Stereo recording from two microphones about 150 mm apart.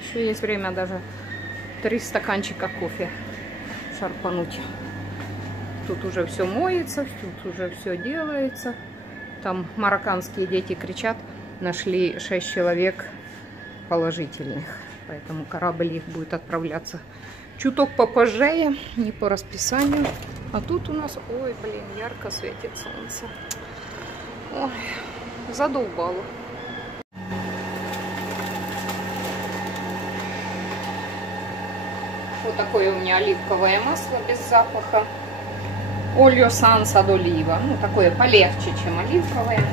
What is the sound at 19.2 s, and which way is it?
A woman's voice, 45° right (ahead or behind).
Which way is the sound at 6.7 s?
20° left (ahead or behind).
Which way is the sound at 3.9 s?
30° left (ahead or behind).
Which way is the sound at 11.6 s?
15° right (ahead or behind).